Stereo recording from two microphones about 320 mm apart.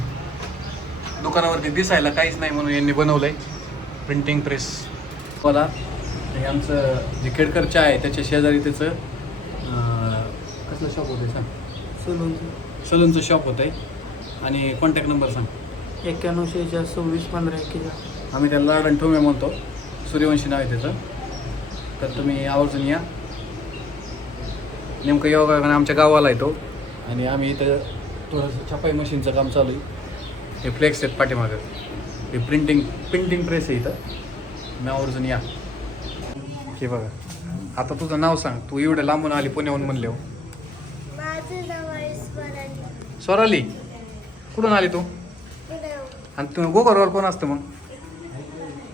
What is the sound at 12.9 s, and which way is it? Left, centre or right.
A man's voice, left.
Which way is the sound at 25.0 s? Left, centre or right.
Centre.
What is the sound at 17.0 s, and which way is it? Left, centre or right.
Speech, centre.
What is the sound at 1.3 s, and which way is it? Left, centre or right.
A man's voice, centre.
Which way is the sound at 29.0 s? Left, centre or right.
Centre.